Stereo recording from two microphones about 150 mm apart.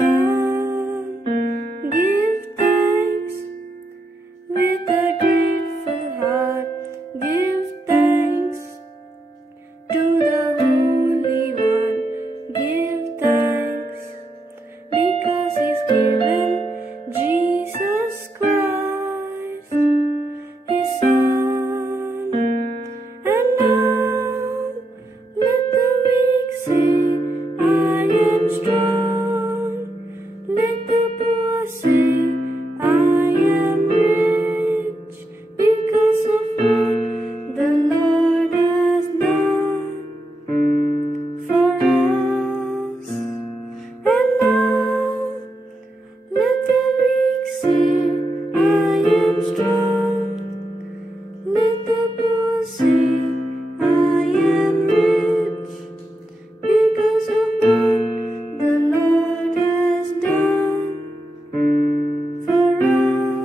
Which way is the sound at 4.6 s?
15° right (ahead or behind).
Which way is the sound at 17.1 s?
15° right (ahead or behind).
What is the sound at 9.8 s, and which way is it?
Music, 15° right (ahead or behind).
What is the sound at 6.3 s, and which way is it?
Music, 15° right (ahead or behind).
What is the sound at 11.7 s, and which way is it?
Music, 15° right (ahead or behind).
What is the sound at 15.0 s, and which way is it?
Music, 15° right (ahead or behind).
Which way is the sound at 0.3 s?
15° right (ahead or behind).